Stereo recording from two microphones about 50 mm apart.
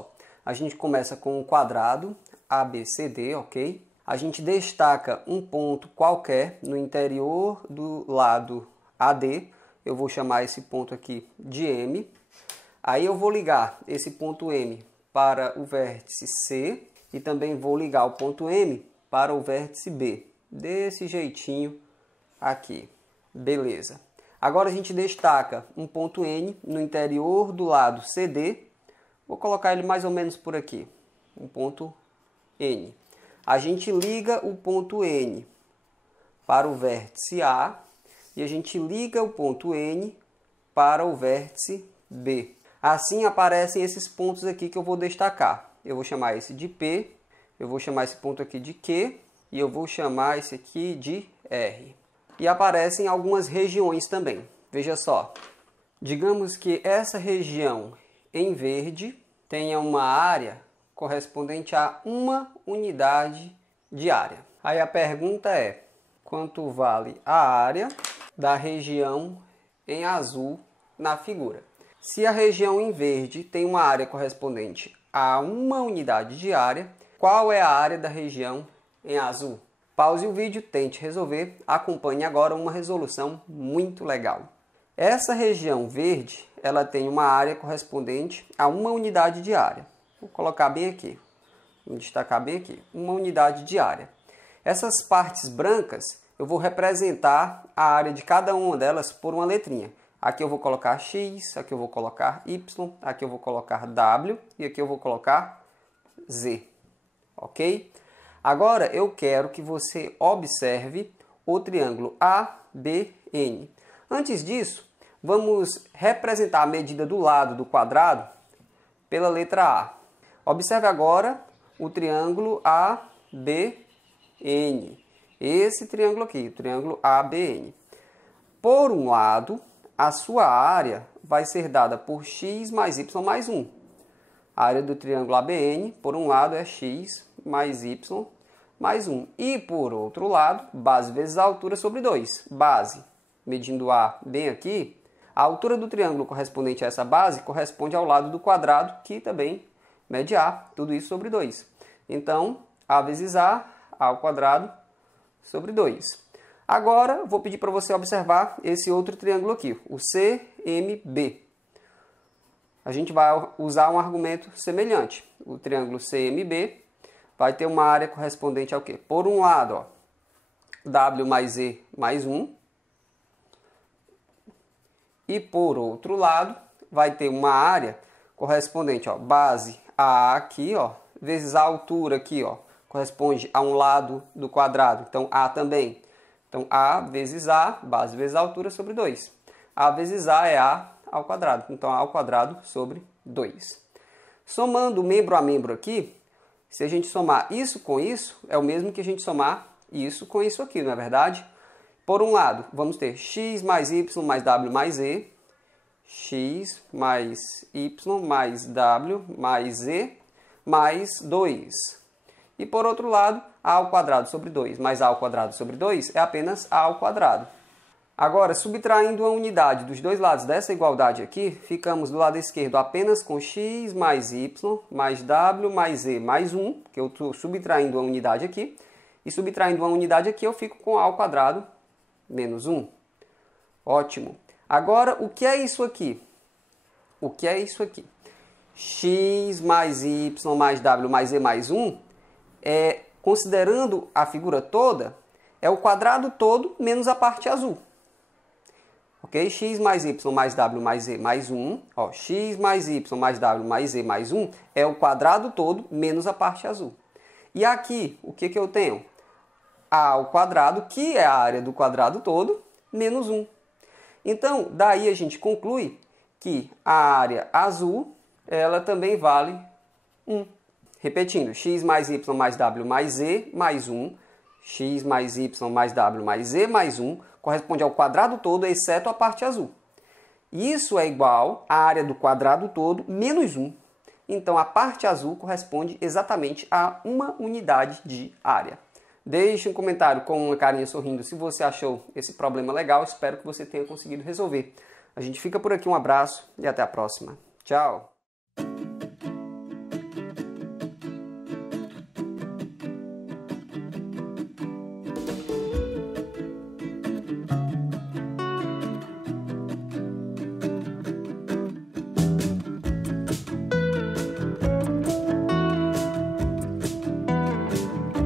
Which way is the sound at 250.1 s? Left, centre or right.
Right.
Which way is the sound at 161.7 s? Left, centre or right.
Right.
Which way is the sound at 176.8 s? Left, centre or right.
Right.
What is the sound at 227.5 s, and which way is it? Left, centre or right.
Speech, right.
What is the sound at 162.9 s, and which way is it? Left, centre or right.
Speech, right.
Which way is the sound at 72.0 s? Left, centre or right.
Right.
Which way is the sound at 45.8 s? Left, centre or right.
Right.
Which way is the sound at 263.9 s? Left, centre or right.
Right.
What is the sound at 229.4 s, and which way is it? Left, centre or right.
Speech, right.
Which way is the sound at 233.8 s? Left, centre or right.
Right.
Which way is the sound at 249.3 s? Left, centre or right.
Right.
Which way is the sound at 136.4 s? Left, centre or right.
Right.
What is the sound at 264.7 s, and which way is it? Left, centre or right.
Speech, right.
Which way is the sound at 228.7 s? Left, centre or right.
Right.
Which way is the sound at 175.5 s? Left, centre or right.
Right.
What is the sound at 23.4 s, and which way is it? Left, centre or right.
Speech, right.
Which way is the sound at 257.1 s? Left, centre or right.
Right.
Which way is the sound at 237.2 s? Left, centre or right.
Right.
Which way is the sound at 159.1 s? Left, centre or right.
Right.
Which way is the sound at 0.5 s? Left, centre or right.
Right.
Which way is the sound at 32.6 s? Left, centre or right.
Right.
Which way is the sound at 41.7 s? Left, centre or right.
Right.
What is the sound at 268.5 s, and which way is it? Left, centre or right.
Speech, right.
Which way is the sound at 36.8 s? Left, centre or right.
Right.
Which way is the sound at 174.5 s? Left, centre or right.
Right.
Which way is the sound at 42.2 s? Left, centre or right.
Right.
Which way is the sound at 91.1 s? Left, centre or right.
Right.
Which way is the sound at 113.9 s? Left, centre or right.
Right.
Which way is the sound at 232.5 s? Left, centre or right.
Right.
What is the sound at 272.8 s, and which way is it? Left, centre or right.
Speech, right.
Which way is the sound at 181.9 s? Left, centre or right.
Right.